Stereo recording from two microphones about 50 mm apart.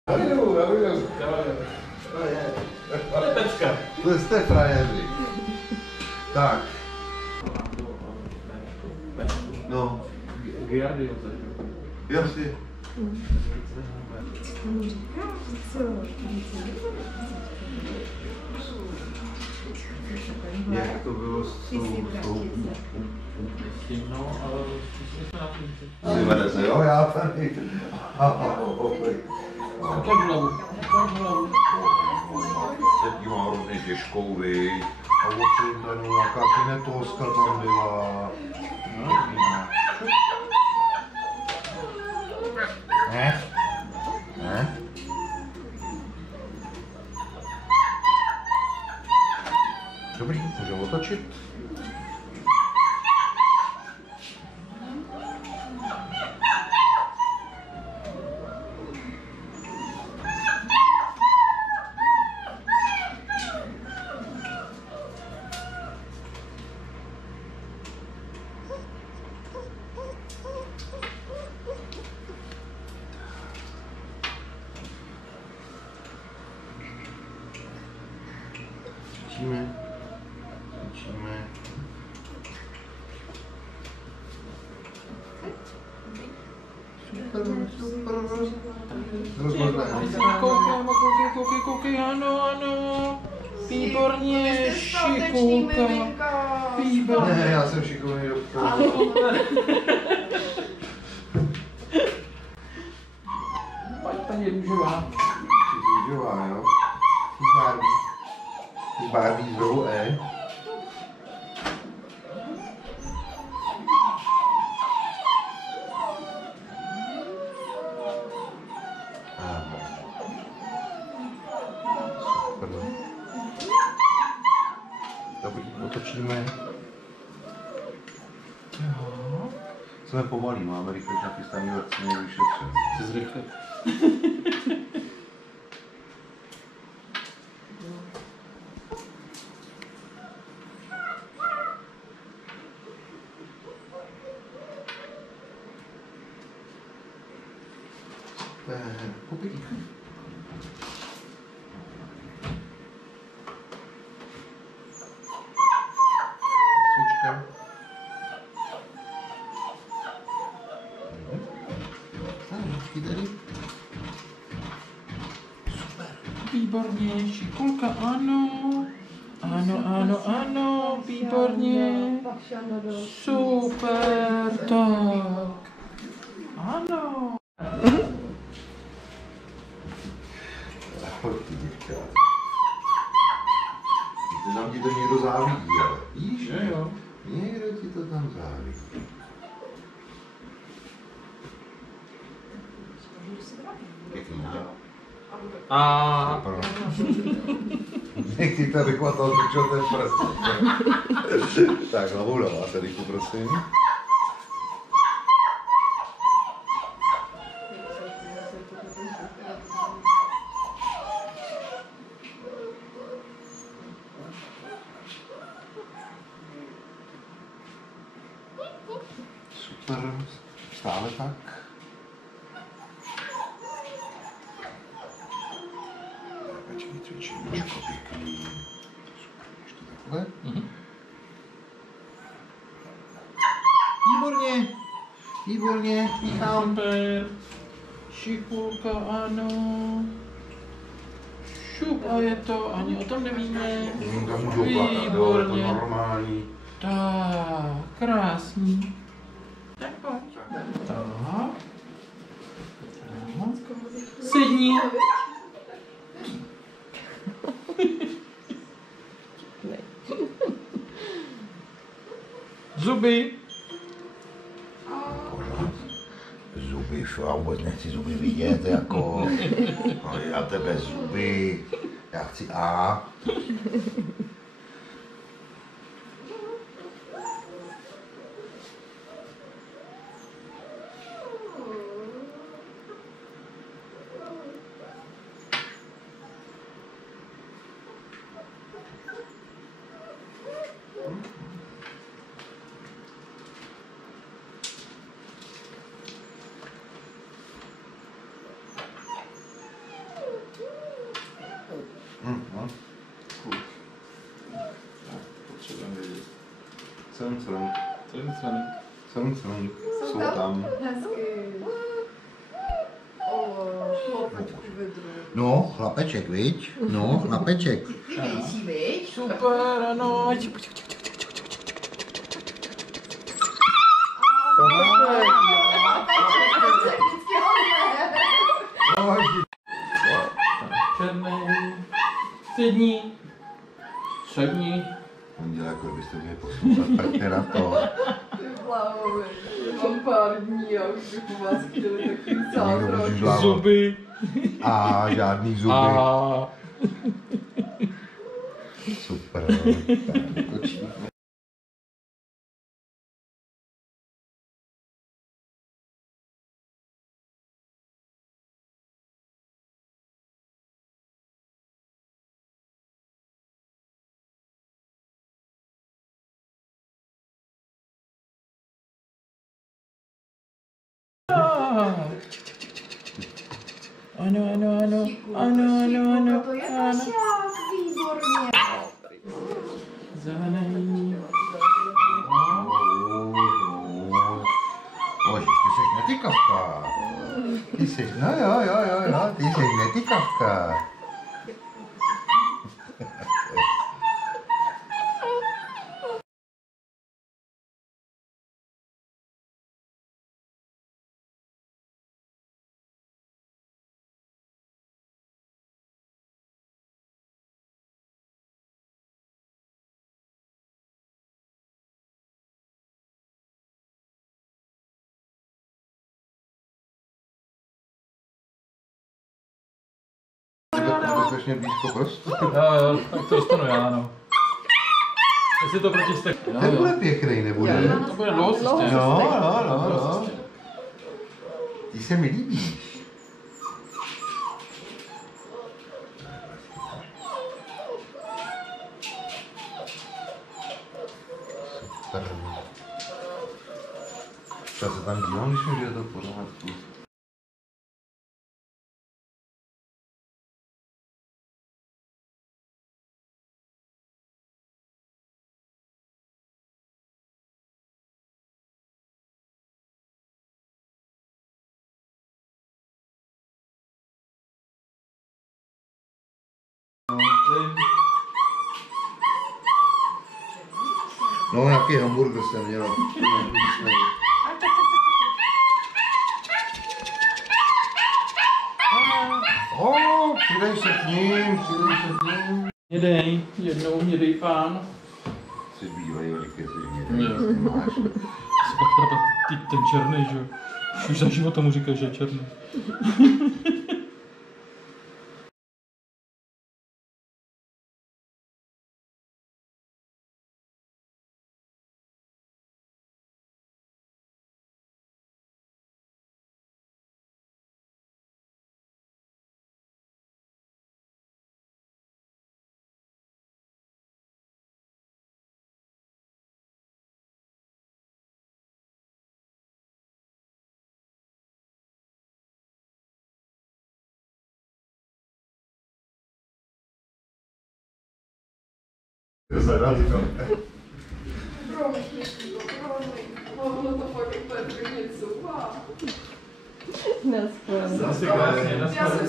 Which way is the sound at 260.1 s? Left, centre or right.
Centre.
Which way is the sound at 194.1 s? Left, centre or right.
Centre.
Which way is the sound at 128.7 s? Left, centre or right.
Centre.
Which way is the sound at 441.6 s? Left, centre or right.
Centre.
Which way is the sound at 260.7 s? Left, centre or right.
Centre.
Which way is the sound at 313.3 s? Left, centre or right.
Centre.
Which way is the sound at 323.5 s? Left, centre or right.
Centre.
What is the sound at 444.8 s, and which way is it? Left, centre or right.
Dog, centre.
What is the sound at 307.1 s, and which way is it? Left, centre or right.
A woman's voice, centre.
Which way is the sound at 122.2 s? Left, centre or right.
Centre.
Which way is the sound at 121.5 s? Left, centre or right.
Left.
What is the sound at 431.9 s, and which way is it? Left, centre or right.
Speech, left.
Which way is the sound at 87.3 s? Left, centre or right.
Centre.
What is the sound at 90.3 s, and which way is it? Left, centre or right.
Music, centre.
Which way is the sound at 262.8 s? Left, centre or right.
Centre.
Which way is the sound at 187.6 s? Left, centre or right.
Centre.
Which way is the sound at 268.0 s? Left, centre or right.
Centre.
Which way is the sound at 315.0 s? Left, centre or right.
Centre.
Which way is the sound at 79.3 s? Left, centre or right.
Centre.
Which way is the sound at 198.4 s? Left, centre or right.
Centre.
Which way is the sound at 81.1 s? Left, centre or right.
Centre.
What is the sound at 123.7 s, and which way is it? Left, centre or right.
Dog, left.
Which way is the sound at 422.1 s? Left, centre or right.
Centre.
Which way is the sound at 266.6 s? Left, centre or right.
Left.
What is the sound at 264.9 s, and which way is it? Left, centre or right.
Vehicle, centre.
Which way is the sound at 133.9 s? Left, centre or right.
Centre.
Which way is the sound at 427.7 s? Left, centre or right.
Centre.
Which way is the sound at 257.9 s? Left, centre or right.
Centre.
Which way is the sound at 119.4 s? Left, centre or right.
Centre.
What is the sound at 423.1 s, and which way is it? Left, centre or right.
Speech, centre.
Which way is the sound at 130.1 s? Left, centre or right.
Centre.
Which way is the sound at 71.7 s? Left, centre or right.
Centre.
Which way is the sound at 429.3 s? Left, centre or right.
Centre.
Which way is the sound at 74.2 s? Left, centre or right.
Centre.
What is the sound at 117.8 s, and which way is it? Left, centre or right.
Howl, centre.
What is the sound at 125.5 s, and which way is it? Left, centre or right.
Speech, left.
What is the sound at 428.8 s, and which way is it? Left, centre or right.
Speech, left.